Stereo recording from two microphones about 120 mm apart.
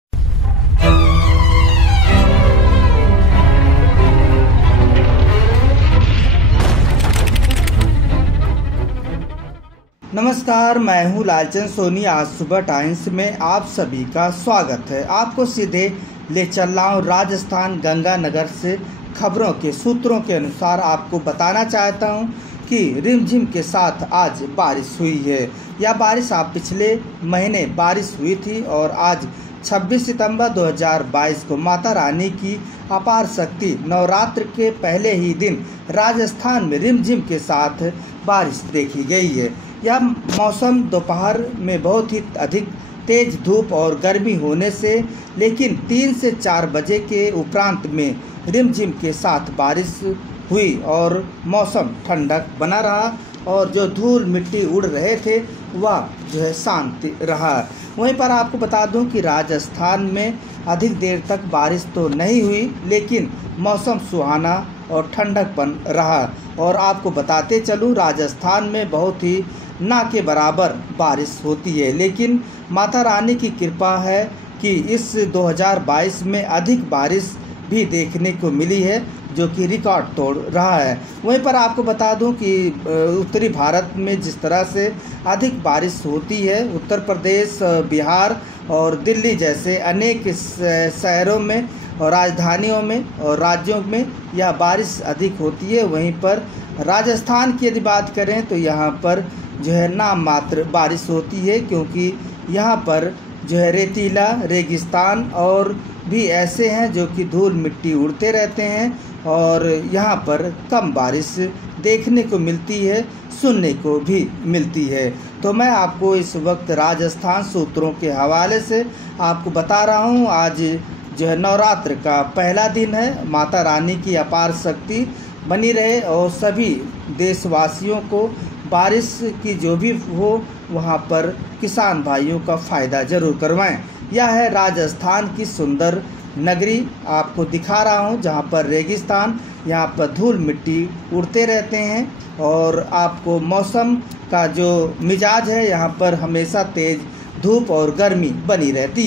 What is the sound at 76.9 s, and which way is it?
Speech, 35° left (ahead or behind).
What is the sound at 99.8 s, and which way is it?
Speech, 35° left (ahead or behind).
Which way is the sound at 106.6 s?
30° left (ahead or behind).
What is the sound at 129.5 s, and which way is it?
A man's voice, 25° left (ahead or behind).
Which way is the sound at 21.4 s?
35° left (ahead or behind).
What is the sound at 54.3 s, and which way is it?
A man's voice, 35° left (ahead or behind).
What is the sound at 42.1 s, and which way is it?
Speech, 35° left (ahead or behind).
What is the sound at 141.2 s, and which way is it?
A man's voice, 40° left (ahead or behind).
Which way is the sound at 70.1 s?
40° left (ahead or behind).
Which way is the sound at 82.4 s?
30° left (ahead or behind).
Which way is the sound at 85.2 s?
40° left (ahead or behind).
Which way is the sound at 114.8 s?
35° left (ahead or behind).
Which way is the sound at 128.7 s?
35° left (ahead or behind).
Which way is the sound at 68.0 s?
30° left (ahead or behind).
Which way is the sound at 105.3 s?
20° left (ahead or behind).